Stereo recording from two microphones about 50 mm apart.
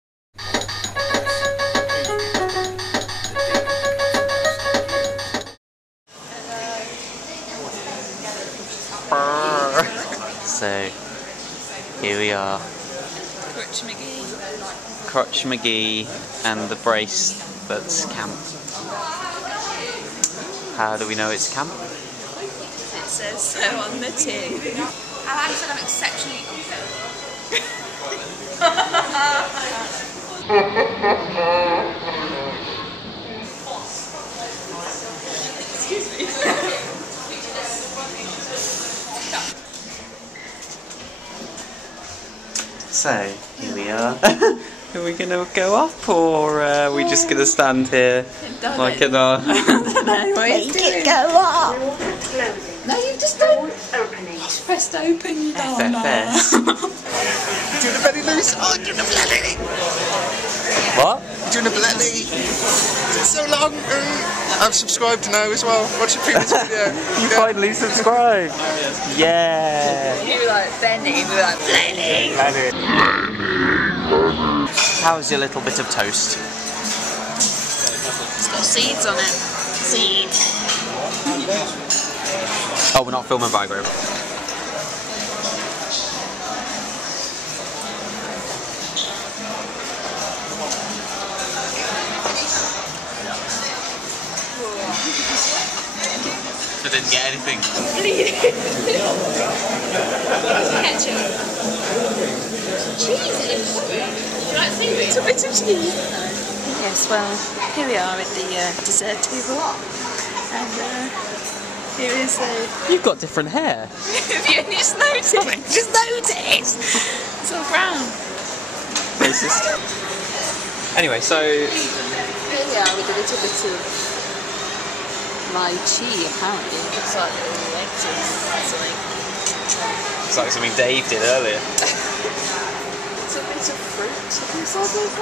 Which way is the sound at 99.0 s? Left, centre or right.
Centre.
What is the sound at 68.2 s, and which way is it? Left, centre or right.
Speech, right.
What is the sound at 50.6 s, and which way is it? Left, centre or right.
A woman's voice, right.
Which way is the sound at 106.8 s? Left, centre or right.
Left.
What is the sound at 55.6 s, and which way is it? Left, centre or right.
Speech, centre.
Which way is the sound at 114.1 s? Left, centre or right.
Centre.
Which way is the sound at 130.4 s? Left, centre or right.
Centre.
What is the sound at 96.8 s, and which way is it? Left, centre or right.
Speech, centre.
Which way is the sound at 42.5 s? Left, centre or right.
Centre.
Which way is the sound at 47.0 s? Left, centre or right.
Right.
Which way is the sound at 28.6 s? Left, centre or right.
Centre.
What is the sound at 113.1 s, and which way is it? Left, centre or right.
Speech, left.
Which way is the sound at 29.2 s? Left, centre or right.
Right.